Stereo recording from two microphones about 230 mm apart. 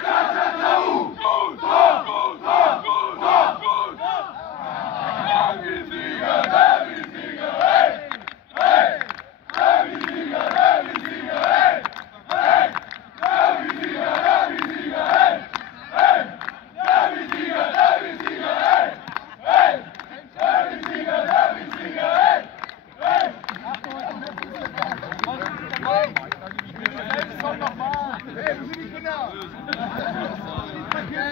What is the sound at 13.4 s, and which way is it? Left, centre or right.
Crowd, centre.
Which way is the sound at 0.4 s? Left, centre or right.
Left.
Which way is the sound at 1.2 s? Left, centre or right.
Centre.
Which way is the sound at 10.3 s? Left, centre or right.
Centre.